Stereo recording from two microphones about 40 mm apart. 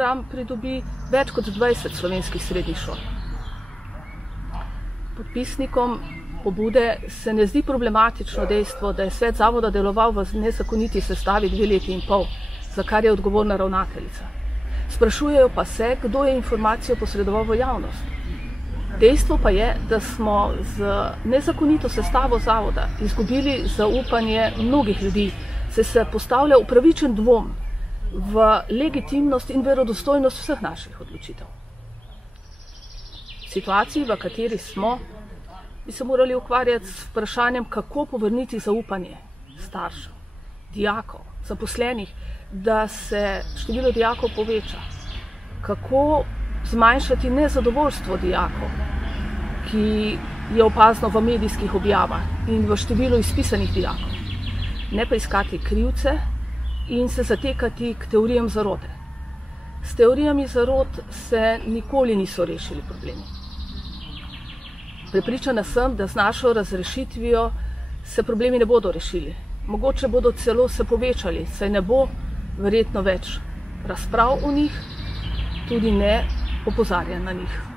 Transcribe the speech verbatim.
Tam pridobi več kot dvajset slovenskih srednjih šol. Podpisnikom pobude se ne zdi problematično dejstvo, da je svet zavoda deloval v nezakoniti sestavi dve leti in pol, za kar je odgovorna ravnateljica. Sprašujejo pa se, kdo je informacijo posredoval v javnost. Dejstvo pa je, da smo z nezakonito sestavo zavoda izgubili zaupanje mnogih ljudi, saj se postavlja upravičen dvom v legitimnost in verodostojnost vseh naših odločitev. V situaciji, v kateri smo, bi se morali ukvarjati s vprašanjem, kako povrniti zaupanje staršev, dijakov, zaposlenih, da se število dijakov poveča. Kako zmanjšati nezadovoljstvo dijakov, ki je opazno v medijskih objavah in v številu izpisanih dijakov. Ne pa iskati krivce in se zatekati k teorijam zarote. S teorijami zarot se nikoli niso rešili problemi. Prepričana sem, da z našo razrešitvijo se problemi ne bodo rešili. Mogoče bodo celo se povečali, saj ne bo verjetno več razprav o njih, tudi ne opozarjanj na njih.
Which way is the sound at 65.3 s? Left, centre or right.
Centre.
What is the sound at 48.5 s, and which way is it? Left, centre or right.
Vehicle, centre.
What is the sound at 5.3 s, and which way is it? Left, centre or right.
Speech, right.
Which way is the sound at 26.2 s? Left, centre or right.
Right.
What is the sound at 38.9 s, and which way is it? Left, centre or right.
Speech, centre.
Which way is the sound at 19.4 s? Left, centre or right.
Centre.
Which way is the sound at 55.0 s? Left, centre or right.
Centre.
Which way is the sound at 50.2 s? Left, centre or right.
Centre.